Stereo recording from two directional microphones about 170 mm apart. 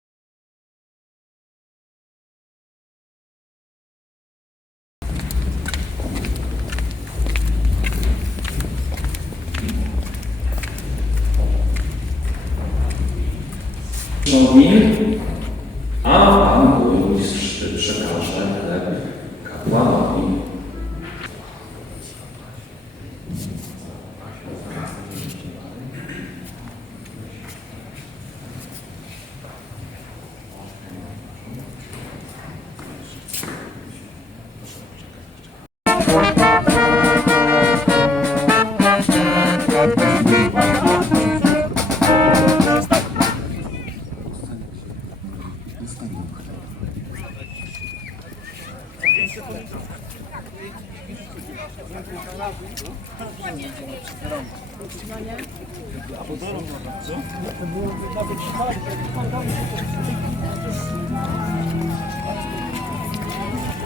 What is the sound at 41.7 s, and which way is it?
Music, 5° left (ahead or behind).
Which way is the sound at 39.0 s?
5° left (ahead or behind).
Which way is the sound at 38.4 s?
10° right (ahead or behind).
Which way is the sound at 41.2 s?
10° right (ahead or behind).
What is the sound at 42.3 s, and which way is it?
Music, 20° right (ahead or behind).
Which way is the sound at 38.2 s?
5° left (ahead or behind).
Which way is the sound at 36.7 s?
5° right (ahead or behind).